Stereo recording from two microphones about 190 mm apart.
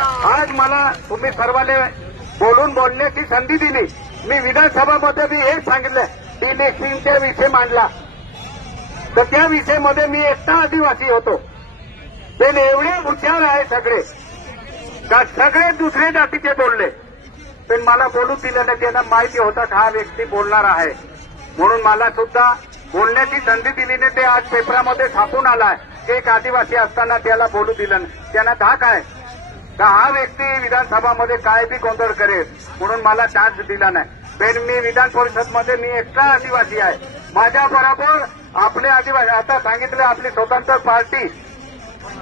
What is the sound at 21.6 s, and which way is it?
A man's voice, 15° left (ahead or behind).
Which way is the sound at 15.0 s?
20° left (ahead or behind).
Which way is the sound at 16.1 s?
5° left (ahead or behind).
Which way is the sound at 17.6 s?
20° left (ahead or behind).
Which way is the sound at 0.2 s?
20° left (ahead or behind).